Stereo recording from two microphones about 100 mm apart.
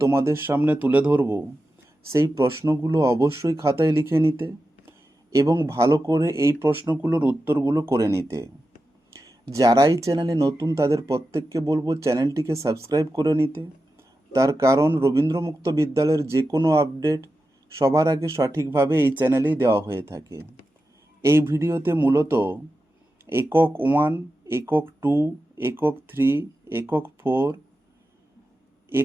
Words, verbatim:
তোমাদের সামনে তুলে ধরব, সেই প্রশ্নগুলো অবশ্যই খাতায় লিখে নিতে এবং ভালো করে এই প্রশ্নগুলোর উত্তরগুলো করে নিতে। যারা এই চ্যানেলে নতুন তাদের প্রত্যেককে বলবো চ্যানেলটিকে সাবস্ক্রাইব করে নিতে, তার কারণ রবীন্দ্রমুক্ত বিদ্যালয়ের যে কোনো আপডেট সবার আগে সঠিকভাবে এই চ্যানেলেই দেওয়া হয়ে থাকে। এই ভিডিওতে মূলত একক ওয়ান, একক টু, একক থ্রি, একক ফোর,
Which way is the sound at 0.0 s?
25° right (ahead or behind).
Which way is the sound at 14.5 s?
30° right (ahead or behind).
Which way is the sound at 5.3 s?
30° right (ahead or behind).